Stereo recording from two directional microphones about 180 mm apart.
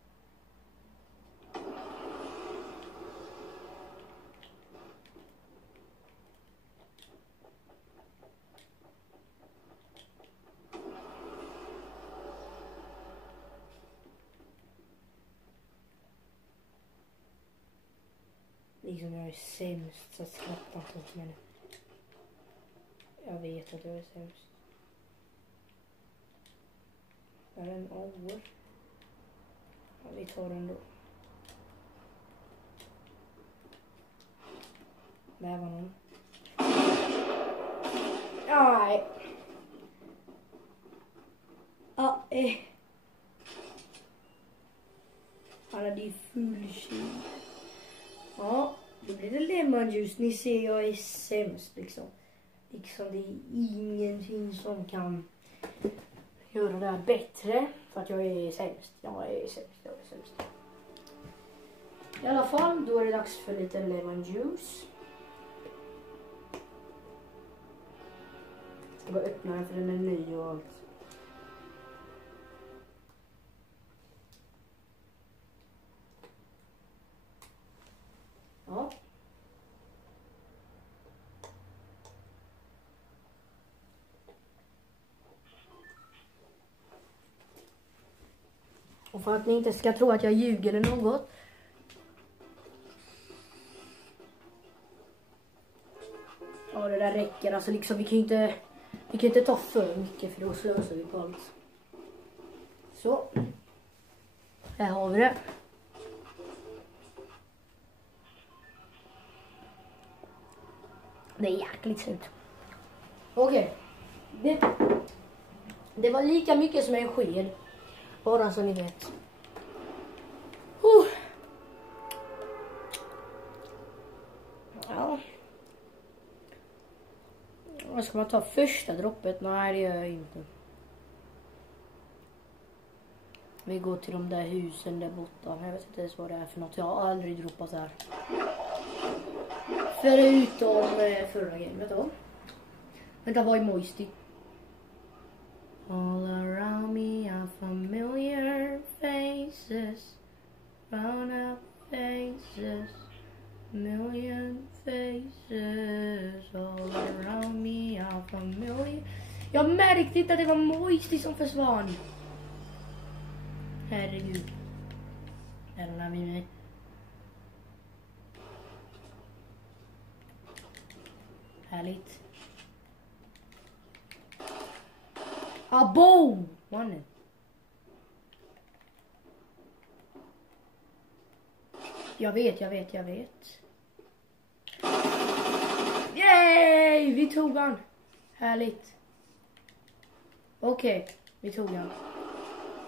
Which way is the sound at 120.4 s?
35° left (ahead or behind).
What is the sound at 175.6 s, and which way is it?
Speech, 45° left (ahead or behind).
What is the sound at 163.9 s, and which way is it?
A woman's voice, 45° left (ahead or behind).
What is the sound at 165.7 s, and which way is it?
Speech, 50° left (ahead or behind).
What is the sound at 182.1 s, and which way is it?
Speech, 45° left (ahead or behind).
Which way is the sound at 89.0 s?
20° right (ahead or behind).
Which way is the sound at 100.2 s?
35° right (ahead or behind).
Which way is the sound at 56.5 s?
10° left (ahead or behind).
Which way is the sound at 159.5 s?
40° left (ahead or behind).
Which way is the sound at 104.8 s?
5° right (ahead or behind).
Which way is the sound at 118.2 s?
15° left (ahead or behind).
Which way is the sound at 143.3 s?
45° left (ahead or behind).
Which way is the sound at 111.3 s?
Centre (ahead or behind).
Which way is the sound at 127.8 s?
35° left (ahead or behind).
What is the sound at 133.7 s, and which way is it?
A woman's voice, 35° left (ahead or behind).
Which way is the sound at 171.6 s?
45° left (ahead or behind).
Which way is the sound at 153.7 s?
55° left (ahead or behind).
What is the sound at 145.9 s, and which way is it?
Female singing, 50° left (ahead or behind).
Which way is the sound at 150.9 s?
50° left (ahead or behind).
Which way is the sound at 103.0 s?
40° right (ahead or behind).